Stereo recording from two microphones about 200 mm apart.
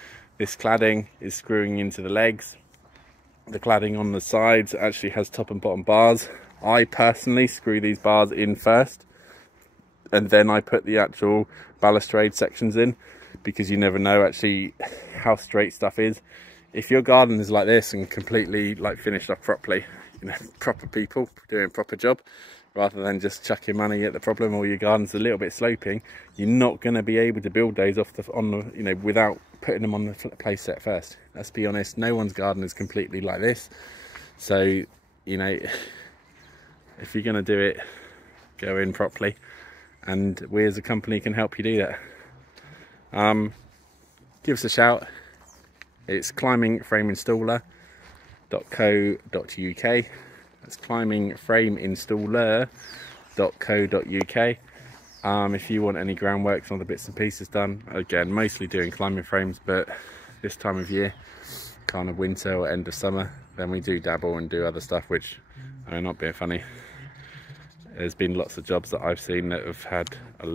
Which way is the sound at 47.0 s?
15° left (ahead or behind).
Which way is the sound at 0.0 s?
5° left (ahead or behind).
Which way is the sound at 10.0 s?
15° left (ahead or behind).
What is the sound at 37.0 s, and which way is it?
Speech, 10° left (ahead or behind).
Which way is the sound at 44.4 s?
15° left (ahead or behind).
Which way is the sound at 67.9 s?
10° left (ahead or behind).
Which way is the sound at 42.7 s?
5° left (ahead or behind).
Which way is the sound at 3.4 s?
10° left (ahead or behind).